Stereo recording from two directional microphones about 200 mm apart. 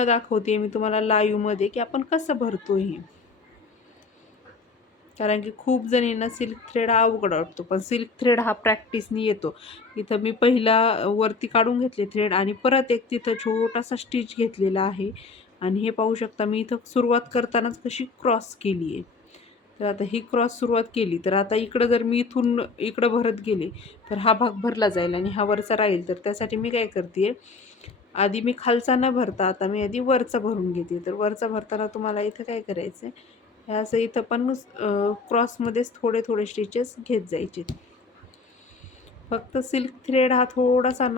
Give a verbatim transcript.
दाखवते मी तुम्हाला लाईव्हमध्ये की आपण कसं भरतो हे, कारण की खूप जणींना सिल्क थ्रेड हा अवघड वाटतो, पण सिल्क थ्रेड हा प्रॅक्टिसनी येतो. इथं मी पहिला वरती काढून घेतले थ्रेड आणि परत एक तिथं छोटासा स्टिच घेतलेला आहे. आणि हे पाहू शकता मी इथं सुरुवात करतानाच कशी क्रॉस केली आहे. तर आता ही क्रॉस सुरुवात केली तर आता इकडं जर मी इथून इकडं भरत गेले तर हा भाग भरला जाईल आणि हा वरचा राहील. तर त्यासाठी मी काय करते, आधी मी खालचा न भरता आता मी आधी वरचा भरून घेते. तर वरचा भरताना तुम्हाला इथं काय करायचं आहे, हे असं इथं पण क्रॉसमध्येच थोडे थोडे स्टिचेस घेत जायचे. फक्त सिल्क थ्रेड हा थोडासा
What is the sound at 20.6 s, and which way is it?
Speech, 35° left (ahead or behind).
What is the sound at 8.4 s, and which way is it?
A woman's voice, 15° left (ahead or behind).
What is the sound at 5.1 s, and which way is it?
Speech, 35° left (ahead or behind).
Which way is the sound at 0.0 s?
35° left (ahead or behind).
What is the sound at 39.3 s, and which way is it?
Speech, 35° left (ahead or behind).